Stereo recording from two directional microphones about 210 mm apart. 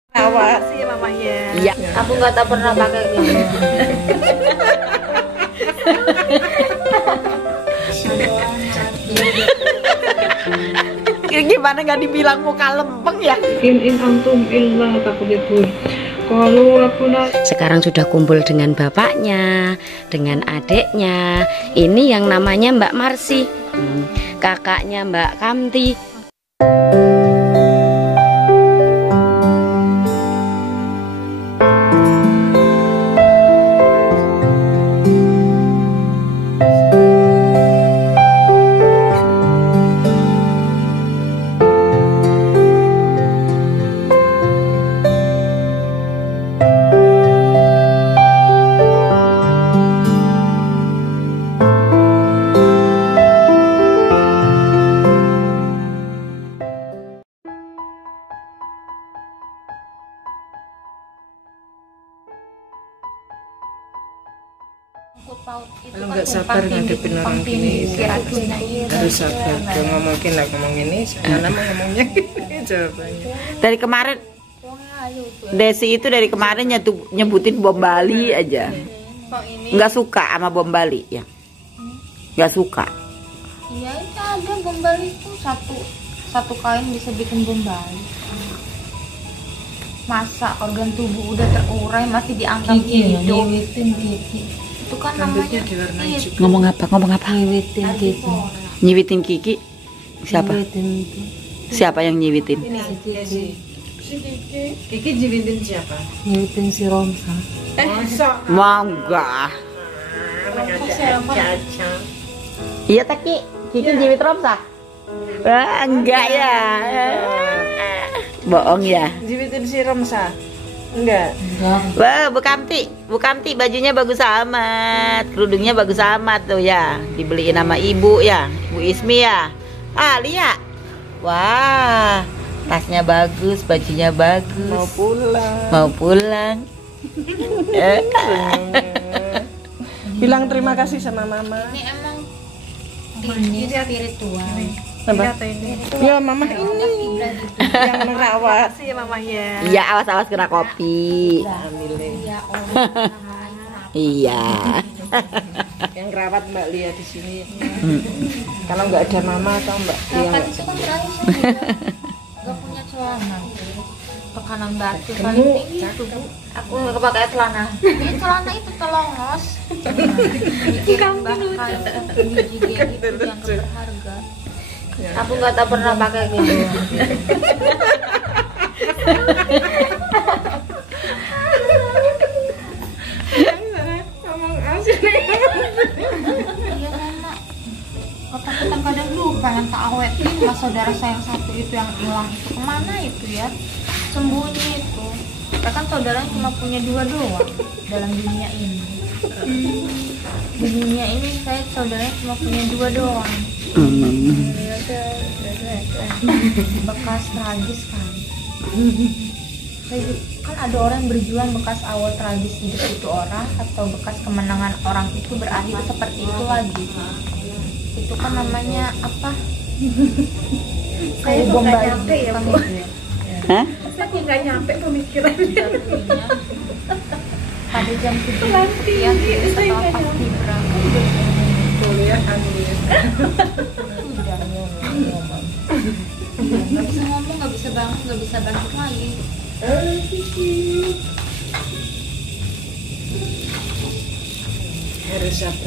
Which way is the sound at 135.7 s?
Centre (ahead or behind).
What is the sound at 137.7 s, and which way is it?
Speech, centre (ahead or behind).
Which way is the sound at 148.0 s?
30° right (ahead or behind).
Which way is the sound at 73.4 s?
5° left (ahead or behind).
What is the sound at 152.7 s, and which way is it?
A woman's voice, 20° right (ahead or behind).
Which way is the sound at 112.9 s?
15° right (ahead or behind).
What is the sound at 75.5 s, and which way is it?
Speech, 5° left (ahead or behind).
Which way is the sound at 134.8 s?
35° right (ahead or behind).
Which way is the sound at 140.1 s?
25° right (ahead or behind).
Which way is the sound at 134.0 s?
Centre (ahead or behind).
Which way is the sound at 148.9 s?
5° left (ahead or behind).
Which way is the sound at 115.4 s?
5° right (ahead or behind).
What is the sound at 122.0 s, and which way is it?
Speech, 5° left (ahead or behind).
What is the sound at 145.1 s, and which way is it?
A woman's voice, 25° right (ahead or behind).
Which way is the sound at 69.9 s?
40° right (ahead or behind).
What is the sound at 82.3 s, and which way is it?
Speech, 10° left (ahead or behind).